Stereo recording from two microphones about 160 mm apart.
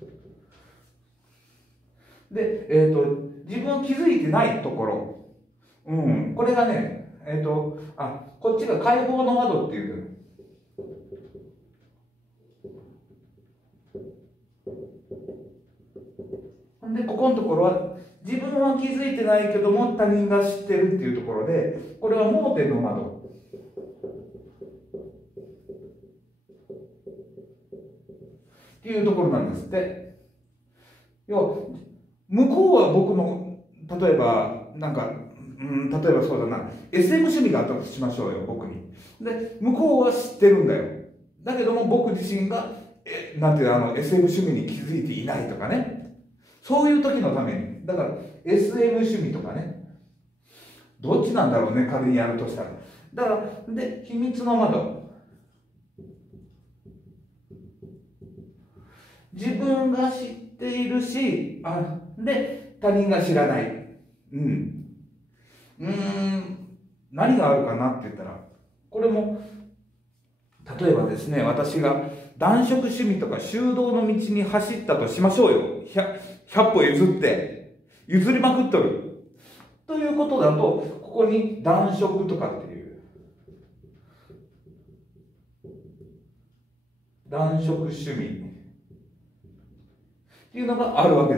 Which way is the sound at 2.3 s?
5° left (ahead or behind).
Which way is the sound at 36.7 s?
15° left (ahead or behind).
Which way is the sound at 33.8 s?
25° left (ahead or behind).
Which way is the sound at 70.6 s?
Centre (ahead or behind).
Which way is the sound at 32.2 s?
20° left (ahead or behind).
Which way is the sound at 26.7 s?
15° left (ahead or behind).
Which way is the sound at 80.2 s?
Centre (ahead or behind).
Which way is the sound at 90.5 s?
5° left (ahead or behind).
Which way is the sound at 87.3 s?
Centre (ahead or behind).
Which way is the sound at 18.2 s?
10° left (ahead or behind).